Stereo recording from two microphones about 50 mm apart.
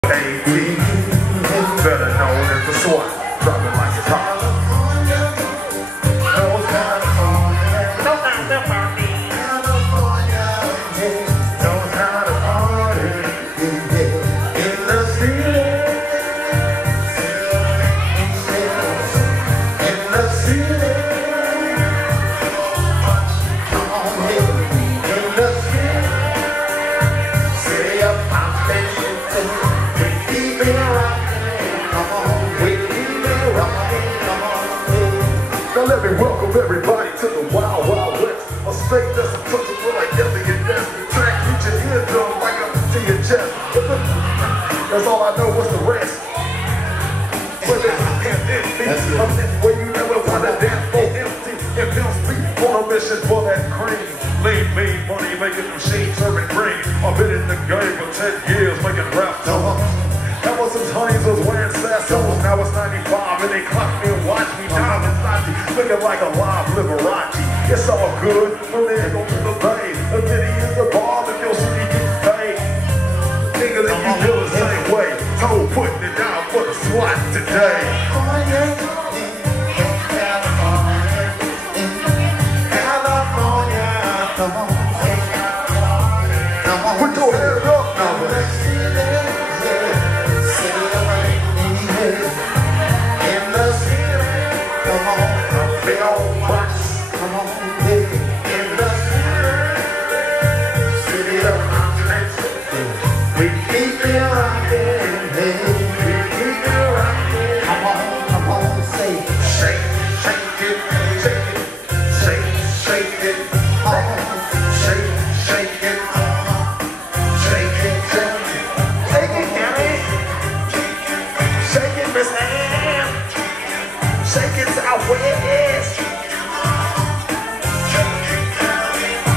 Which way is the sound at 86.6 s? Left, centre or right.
Right.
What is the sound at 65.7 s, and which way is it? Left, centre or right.
Speech, centre.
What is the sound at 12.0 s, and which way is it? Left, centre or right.
Music, right.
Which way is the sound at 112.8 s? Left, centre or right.
Right.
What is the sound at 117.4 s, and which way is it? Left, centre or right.
Music, right.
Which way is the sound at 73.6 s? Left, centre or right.
Centre.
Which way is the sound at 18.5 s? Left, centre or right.
Right.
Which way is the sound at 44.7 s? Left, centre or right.
Right.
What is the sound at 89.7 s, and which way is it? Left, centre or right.
Music, right.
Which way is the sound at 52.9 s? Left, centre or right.
Right.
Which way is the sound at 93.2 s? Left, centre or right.
Right.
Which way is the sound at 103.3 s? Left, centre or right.
Right.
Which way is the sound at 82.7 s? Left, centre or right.
Centre.